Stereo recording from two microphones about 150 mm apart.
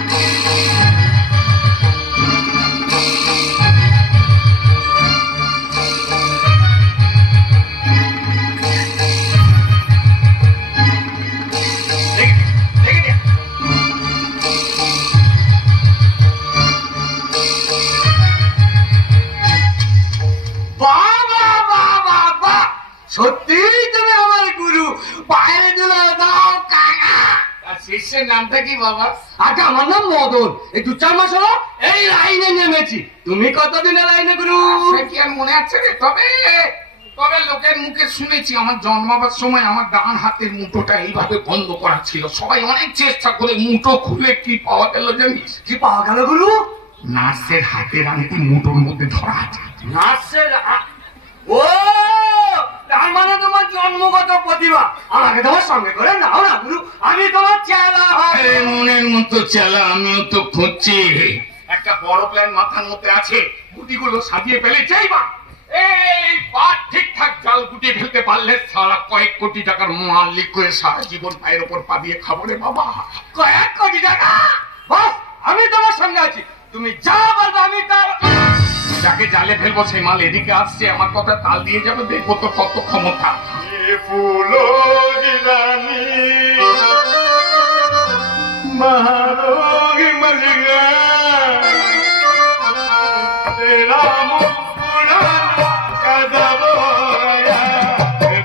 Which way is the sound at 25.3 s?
30° left (ahead or behind).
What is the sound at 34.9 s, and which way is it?
A woman's voice, 30° left (ahead or behind).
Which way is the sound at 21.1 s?
25° left (ahead or behind).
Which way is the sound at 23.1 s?
30° left (ahead or behind).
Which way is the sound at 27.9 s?
30° left (ahead or behind).